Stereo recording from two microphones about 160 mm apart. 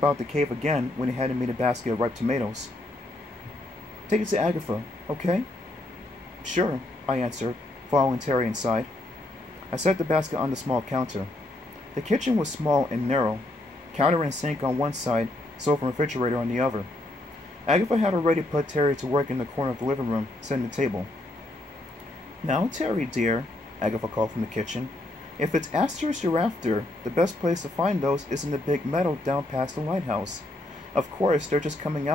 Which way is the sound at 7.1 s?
45° right (ahead or behind).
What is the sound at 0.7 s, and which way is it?
Speech, 40° right (ahead or behind).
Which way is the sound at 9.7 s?
40° right (ahead or behind).